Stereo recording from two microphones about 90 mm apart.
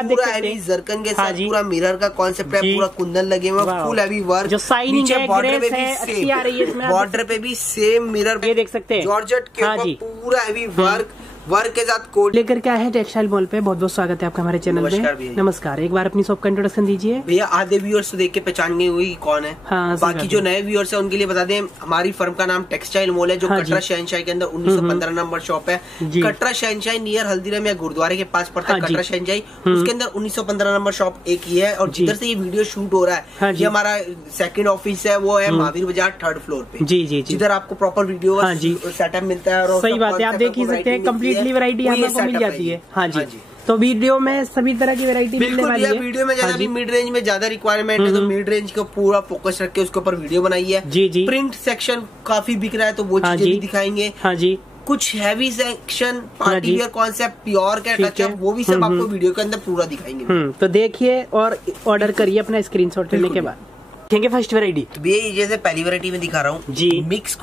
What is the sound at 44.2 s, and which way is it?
Speech, 20° right (ahead or behind).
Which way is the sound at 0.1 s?
Centre (ahead or behind).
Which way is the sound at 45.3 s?
Centre (ahead or behind).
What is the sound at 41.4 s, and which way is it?
Speech, 5° left (ahead or behind).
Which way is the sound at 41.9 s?
20° left (ahead or behind).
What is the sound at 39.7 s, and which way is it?
Speech, centre (ahead or behind).